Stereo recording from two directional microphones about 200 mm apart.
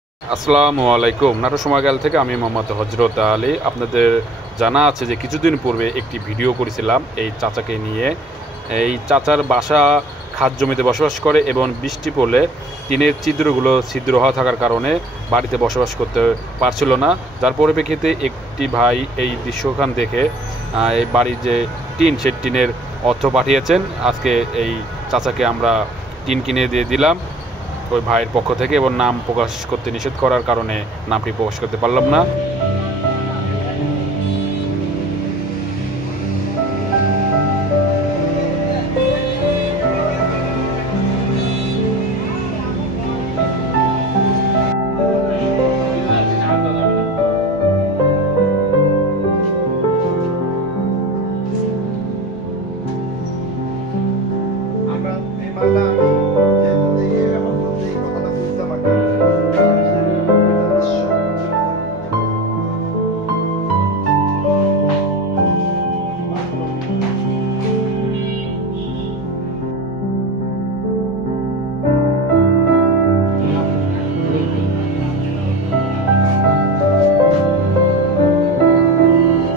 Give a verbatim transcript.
আসসালামু আলাইকুম। নাটোর থেকে আমি মোহাম্মদ হজরত আলী। আপনাদের জানা আছে যে কিছুদিন পূর্বে একটি ভিডিও করেছিলাম এই চাচাকে নিয়ে। এই চাচার বাসা খাদ জমিতে বসবাস করে এবং বৃষ্টি পড়লে টিনের ছিদ্রগুলো ছিদ্র হওয়া থাকার কারণে বাড়িতে বসবাস করতে পারছিল না, যার পরিপ্রেক্ষিতে একটি ভাই এই দৃশ্যখান দেখে এই বাড়ির যে টিন সে টিনের অর্থ পাঠিয়েছেন। আজকে এই চাচাকে আমরা টিন কিনে দিয়ে দিলাম ওই ভাইয়ের পক্ষ থেকে, এবং নাম প্রকাশ করতে নিষেধ করার কারণে নামটি প্রকাশ করতে পারলাম না।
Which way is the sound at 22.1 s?
5° right (ahead or behind).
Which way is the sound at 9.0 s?
5° right (ahead or behind).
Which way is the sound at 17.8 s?
35° right (ahead or behind).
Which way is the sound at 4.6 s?
5° right (ahead or behind).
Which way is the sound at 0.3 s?
5° right (ahead or behind).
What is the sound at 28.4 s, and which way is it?
Speech, centre (ahead or behind).